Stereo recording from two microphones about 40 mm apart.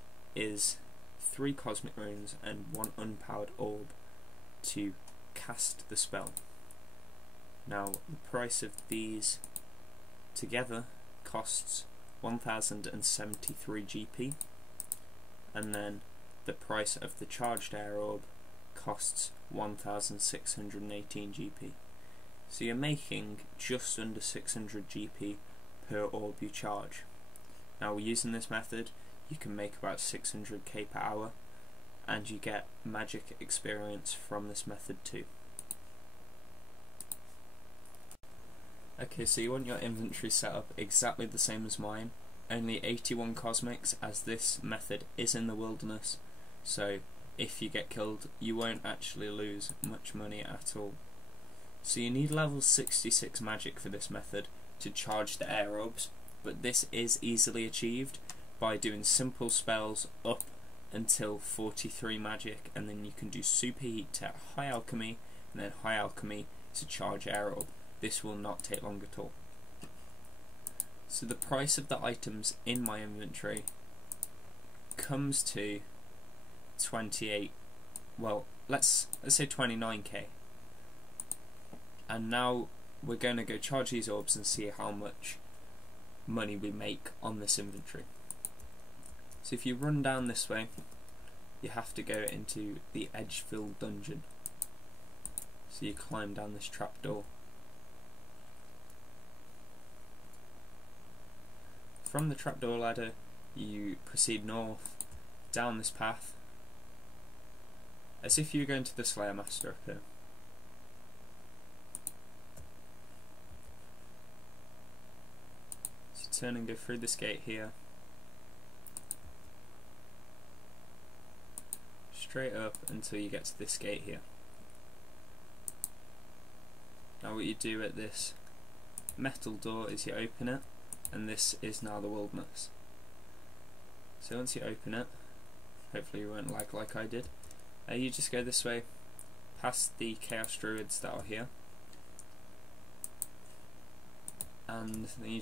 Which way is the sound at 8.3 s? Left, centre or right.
Centre.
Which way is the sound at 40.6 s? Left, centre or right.
Left.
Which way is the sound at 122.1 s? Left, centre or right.
Centre.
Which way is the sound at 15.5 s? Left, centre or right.
Centre.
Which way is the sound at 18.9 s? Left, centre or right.
Centre.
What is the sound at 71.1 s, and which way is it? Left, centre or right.
Speech, centre.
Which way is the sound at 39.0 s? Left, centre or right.
Left.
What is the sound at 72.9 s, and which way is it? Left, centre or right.
Speech, left.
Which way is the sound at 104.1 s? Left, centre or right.
Centre.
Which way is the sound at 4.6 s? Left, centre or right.
Centre.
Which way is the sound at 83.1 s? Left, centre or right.
Centre.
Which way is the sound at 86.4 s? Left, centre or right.
Centre.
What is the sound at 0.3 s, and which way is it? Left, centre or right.
Speech, centre.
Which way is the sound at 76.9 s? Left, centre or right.
Centre.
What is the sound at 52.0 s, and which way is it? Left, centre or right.
Speech, left.